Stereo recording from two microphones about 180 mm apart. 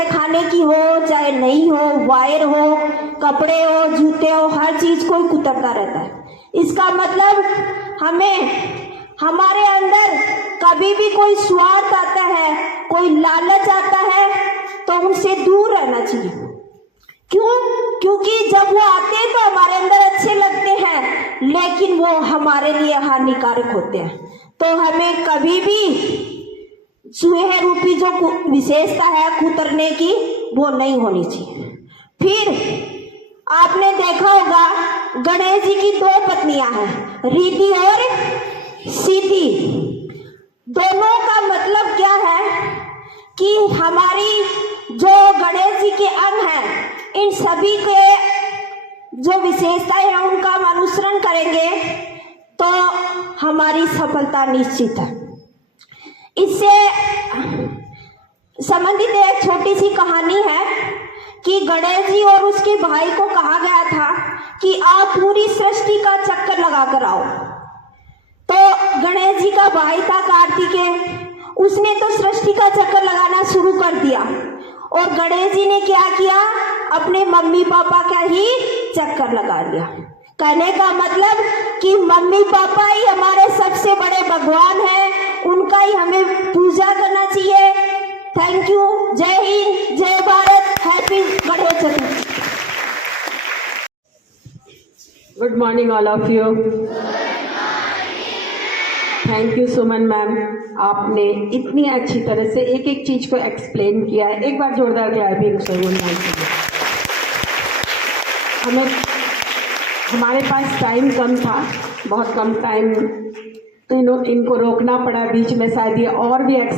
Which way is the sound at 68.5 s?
30° right (ahead or behind).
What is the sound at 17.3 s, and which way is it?
A woman's voice, 30° right (ahead or behind).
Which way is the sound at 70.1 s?
30° right (ahead or behind).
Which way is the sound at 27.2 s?
30° right (ahead or behind).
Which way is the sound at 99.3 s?
30° right (ahead or behind).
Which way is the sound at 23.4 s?
30° right (ahead or behind).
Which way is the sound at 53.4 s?
30° right (ahead or behind).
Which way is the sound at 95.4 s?
30° right (ahead or behind).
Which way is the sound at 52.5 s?
30° right (ahead or behind).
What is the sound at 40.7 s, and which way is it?
Speech, 30° right (ahead or behind).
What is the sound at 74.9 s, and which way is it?
A woman's voice, 30° right (ahead or behind).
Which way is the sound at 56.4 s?
30° right (ahead or behind).